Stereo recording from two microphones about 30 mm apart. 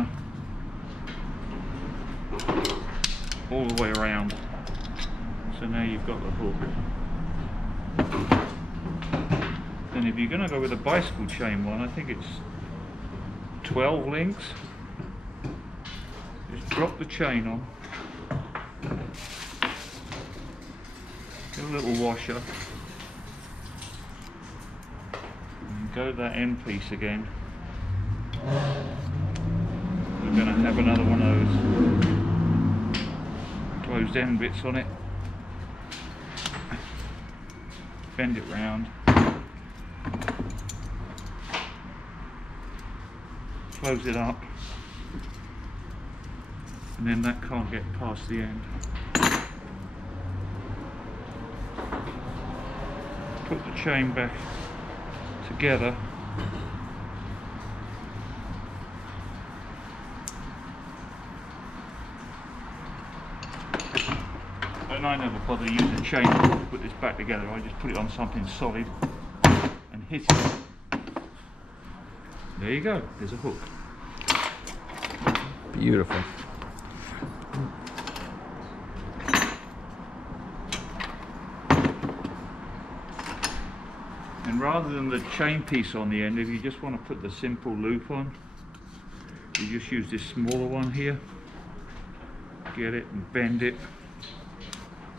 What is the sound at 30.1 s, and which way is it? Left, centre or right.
Speech, right.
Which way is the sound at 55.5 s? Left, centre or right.
Right.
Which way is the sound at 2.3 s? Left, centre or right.
Right.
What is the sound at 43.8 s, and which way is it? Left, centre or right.
Speech, centre.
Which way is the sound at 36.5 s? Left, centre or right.
Right.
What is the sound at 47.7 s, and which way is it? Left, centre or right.
Speech, right.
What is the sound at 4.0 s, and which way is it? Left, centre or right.
Speech, right.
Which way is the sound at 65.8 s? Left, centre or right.
Right.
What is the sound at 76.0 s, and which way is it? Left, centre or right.
Speech, right.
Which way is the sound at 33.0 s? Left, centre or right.
Right.